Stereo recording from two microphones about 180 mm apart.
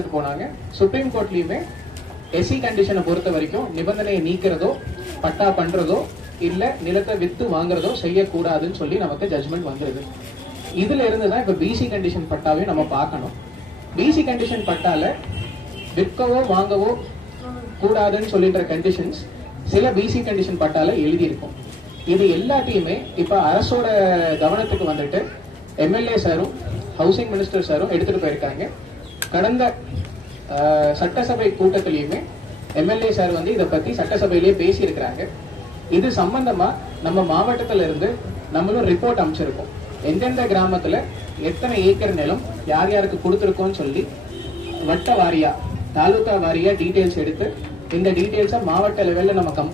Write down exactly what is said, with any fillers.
போனாங்க. Supreme கோர்ட்லயுமே SC கண்டிஷனை பொறுத்த வரைக்கும் நிபந்தனையை நீக்கிறதோ பட்டா பண்றதோ இல்ல நிலத்தை வித்து வாங்குறதோ செய்யக்கூடாதுன்னு சொல்லி நமக்கு ஜட்மெண்ட் வந்துருது. இதுல இருந்துதான் இப்ப பிசி கண்டிஷன் பட்டாவையும் நம்ம பார்க்கணும். பிசி கண்டிஷன் பட்டால விற்கவோ வாங்கவோ கூடாதுன்னு சொல்லின்ற கண்டிஷன்ஸ் சில பிசி கண்டிஷன் பட்டால எழுதியிருக்கும். இது எல்லாத்தையுமே இப்ப அரசோட கவனத்துக்கு வந்துட்டு எம்எல்ஏ சாரும் ஹவுசிங் மினிஸ்டர் சாரும் எடுத்துட்டு போயிருக்காங்க. கடந்த சட்டசபை கூட்டத்திலையுமே எம்எல்ஏ சார் வந்து இதை பத்தி சட்டசபையிலேயே பேசி இருக்கிறாங்க. இது சம்பந்தமா நம்ம மாவட்டத்துல இருந்து நம்மளும் ரிப்போர்ட் அமைச்சிருக்கோம். எந்தெந்த கிராமத்துல எத்தனை ஏக்கர் நிலம் யார் யாருக்கு கொடுத்துருக்கோம்னு சொல்லி வட்ட வாரியா தாலுகா வாரியா டீடைல்ஸ் எடுத்து இந்த டீடைல்ஸை மாவட்ட லெவல்ல நம்ம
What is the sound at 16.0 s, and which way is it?
Speech, 30° right (ahead or behind).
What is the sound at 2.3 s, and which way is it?
Speech, 30° right (ahead or behind).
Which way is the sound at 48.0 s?
35° right (ahead or behind).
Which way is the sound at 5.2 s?
30° right (ahead or behind).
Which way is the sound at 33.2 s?
30° right (ahead or behind).